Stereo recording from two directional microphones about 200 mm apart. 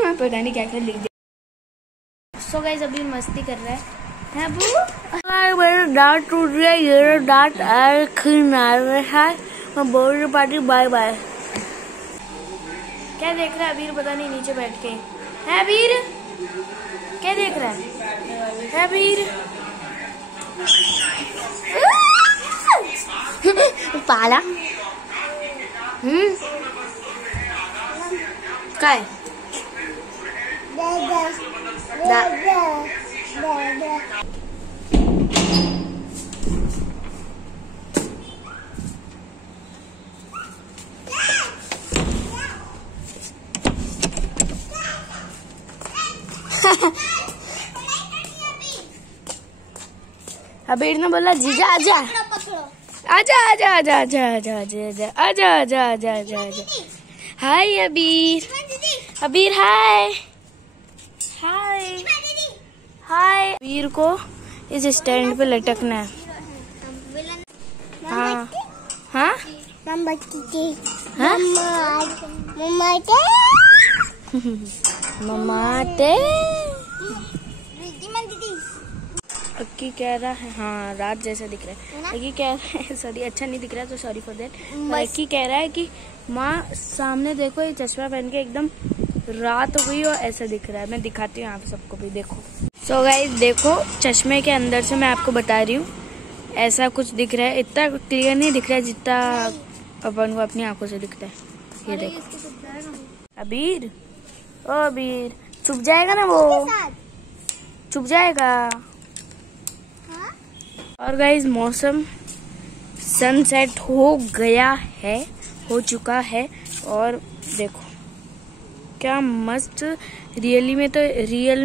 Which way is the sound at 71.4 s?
20° left (ahead or behind).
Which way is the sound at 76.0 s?
5° left (ahead or behind).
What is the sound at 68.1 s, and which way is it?
Children playing, centre (ahead or behind).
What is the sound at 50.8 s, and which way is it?
A woman's voice, 25° left (ahead or behind).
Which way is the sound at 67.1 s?
60° left (ahead or behind).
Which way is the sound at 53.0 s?
Centre (ahead or behind).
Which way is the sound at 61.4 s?
25° right (ahead or behind).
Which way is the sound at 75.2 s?
25° left (ahead or behind).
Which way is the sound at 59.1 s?
Centre (ahead or behind).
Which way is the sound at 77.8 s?
5° right (ahead or behind).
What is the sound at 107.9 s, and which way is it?
Speech, 15° left (ahead or behind).